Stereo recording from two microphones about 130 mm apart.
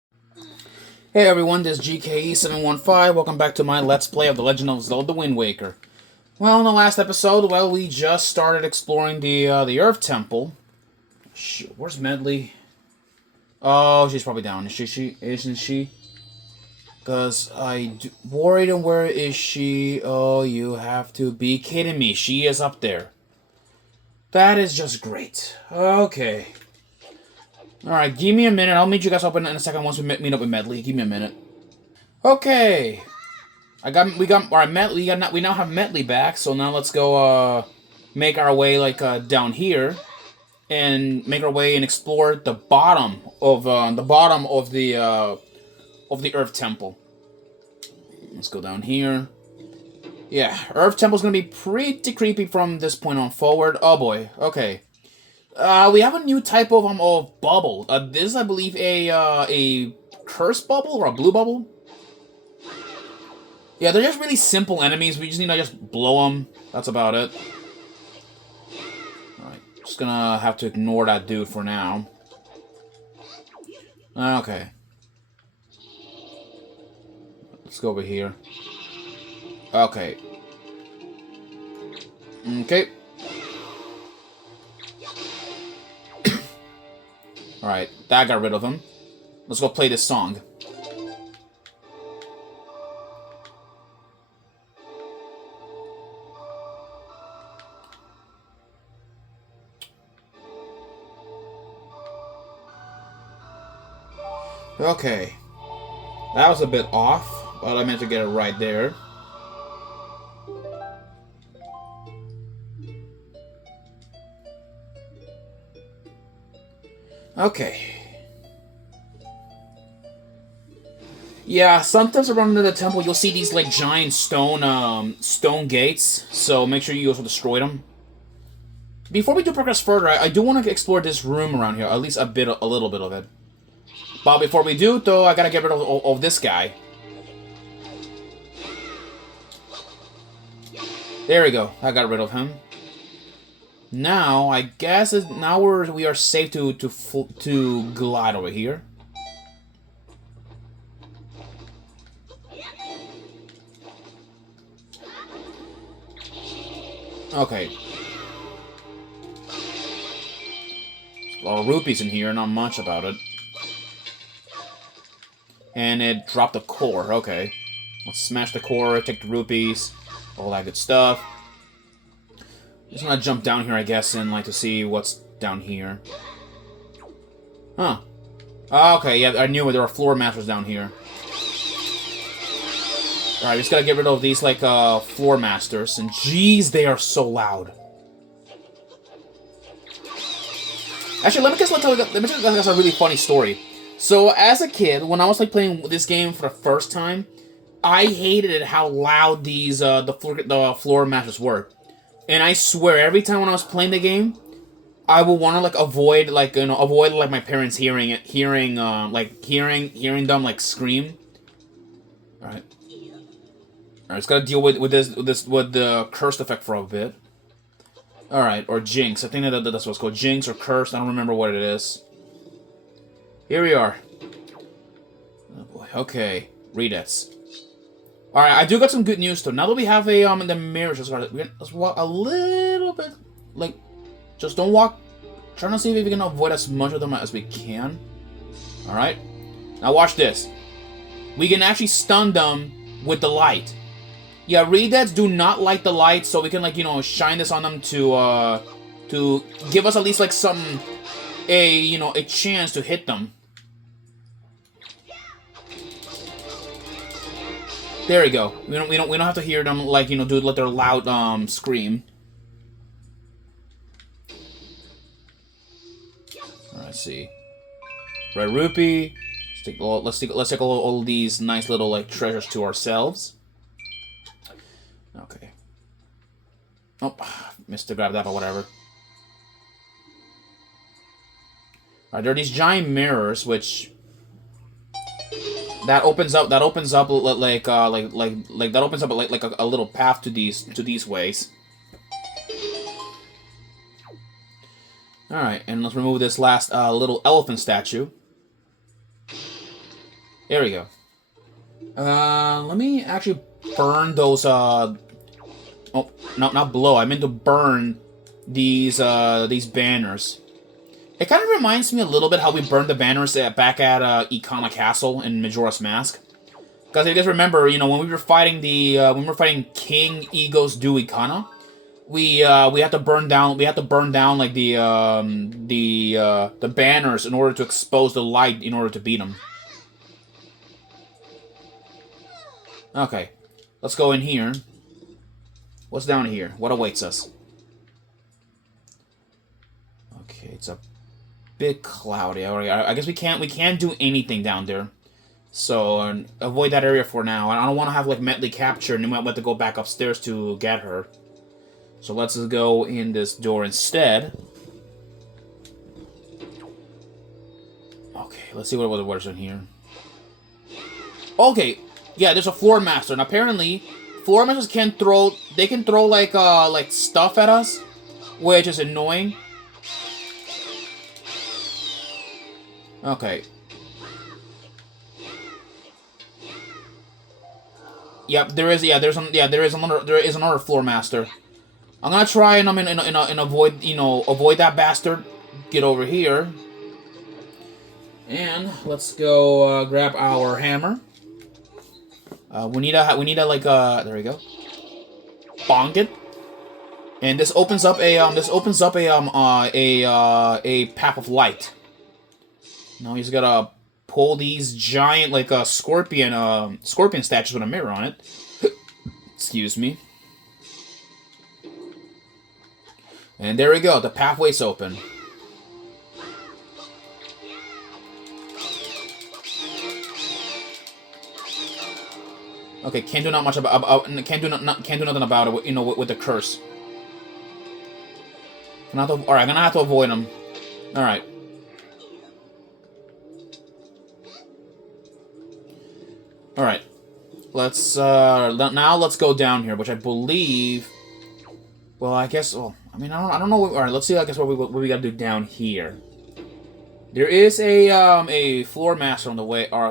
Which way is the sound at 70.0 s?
90° right.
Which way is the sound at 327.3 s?
85° right.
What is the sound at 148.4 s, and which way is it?
Speech, 90° right.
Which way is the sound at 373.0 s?
90° right.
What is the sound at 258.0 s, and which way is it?
Speech, 90° right.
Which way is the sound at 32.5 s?
65° right (ahead or behind).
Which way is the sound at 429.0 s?
90° right.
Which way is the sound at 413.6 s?
80° right.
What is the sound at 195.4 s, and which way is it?
Speech, 90° right.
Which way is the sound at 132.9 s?
90° right.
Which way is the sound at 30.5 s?
65° right (ahead or behind).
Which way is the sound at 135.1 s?
85° right.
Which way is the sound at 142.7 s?
5° right (ahead or behind).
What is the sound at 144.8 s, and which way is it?
Speech, 80° right.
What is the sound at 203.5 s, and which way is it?
Speech, 75° right (ahead or behind).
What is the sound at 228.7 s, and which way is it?
Speech, 70° right (ahead or behind).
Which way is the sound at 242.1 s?
80° right.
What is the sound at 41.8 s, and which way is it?
Speech, 85° right.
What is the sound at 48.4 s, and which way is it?
Speech, 90° right.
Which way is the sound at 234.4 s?
80° right.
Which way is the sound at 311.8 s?
80° right.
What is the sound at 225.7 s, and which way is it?
Speech, 80° right.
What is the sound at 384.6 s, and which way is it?
Speech, 70° right (ahead or behind).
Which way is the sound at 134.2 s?
75° right (ahead or behind).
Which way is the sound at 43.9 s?
55° right (ahead or behind).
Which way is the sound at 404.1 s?
80° right.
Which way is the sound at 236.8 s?
85° right.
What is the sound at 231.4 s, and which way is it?
Speech, 85° right.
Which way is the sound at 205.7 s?
90° right.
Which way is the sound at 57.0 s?
90° right.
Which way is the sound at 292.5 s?
5° right (ahead or behind).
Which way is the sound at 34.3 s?
75° right (ahead or behind).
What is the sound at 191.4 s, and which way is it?
Speech, 80° right.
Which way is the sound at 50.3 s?
90° right.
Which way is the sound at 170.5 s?
90° right.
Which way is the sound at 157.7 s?
5° right (ahead or behind).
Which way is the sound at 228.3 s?
85° right.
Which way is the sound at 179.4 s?
90° right.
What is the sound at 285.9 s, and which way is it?
Speech, 85° right.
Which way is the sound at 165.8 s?
90° right.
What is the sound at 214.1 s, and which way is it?
Speech, 65° right (ahead or behind).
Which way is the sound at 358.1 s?
65° right (ahead or behind).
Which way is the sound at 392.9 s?
65° right (ahead or behind).